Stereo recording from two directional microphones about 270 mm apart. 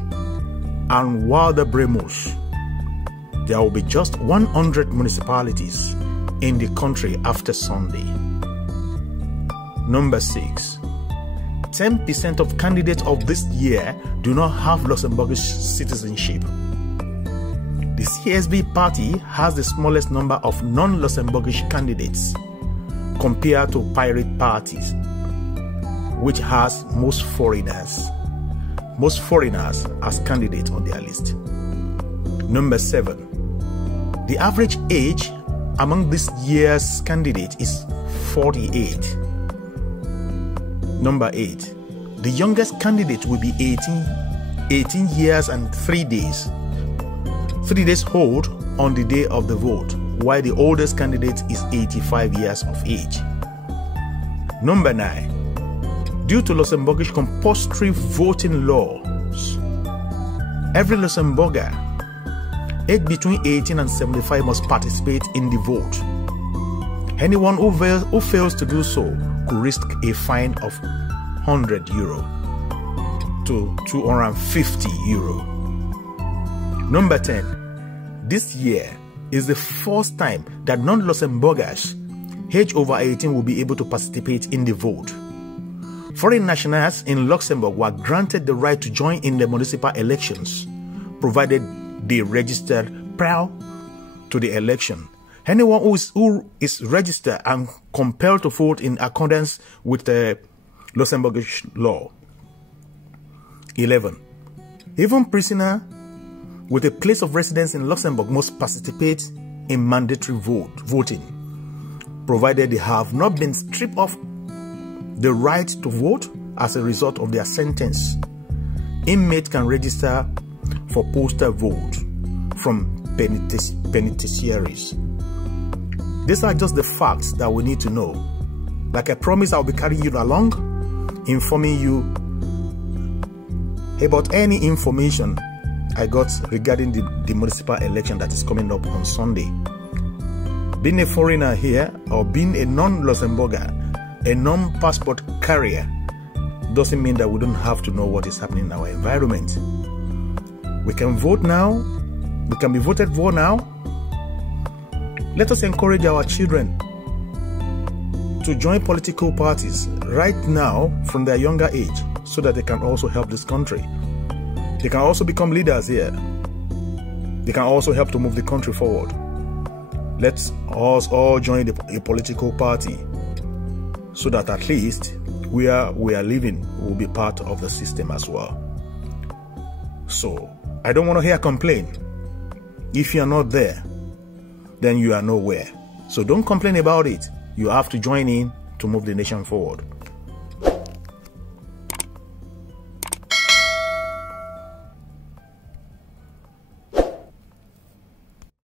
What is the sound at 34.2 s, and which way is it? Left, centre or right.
Speech, centre.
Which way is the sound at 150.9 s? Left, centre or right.
Centre.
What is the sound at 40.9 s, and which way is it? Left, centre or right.
Speech, centre.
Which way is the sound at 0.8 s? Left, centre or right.
Centre.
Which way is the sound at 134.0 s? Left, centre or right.
Centre.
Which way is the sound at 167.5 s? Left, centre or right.
Centre.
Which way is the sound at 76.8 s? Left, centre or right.
Centre.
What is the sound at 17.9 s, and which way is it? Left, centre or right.
Speech, centre.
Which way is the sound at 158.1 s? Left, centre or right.
Centre.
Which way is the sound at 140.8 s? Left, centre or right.
Centre.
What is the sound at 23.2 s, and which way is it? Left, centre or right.
Speech, centre.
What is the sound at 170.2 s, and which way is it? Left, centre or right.
Speech, centre.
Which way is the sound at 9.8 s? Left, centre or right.
Centre.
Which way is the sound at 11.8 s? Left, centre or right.
Centre.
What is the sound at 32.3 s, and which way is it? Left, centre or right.
Speech, centre.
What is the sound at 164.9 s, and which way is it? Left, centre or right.
Speech, centre.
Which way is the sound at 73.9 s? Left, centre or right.
Centre.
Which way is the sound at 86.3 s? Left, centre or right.
Centre.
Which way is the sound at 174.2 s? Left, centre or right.
Centre.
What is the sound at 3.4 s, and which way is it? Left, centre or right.
Speech, centre.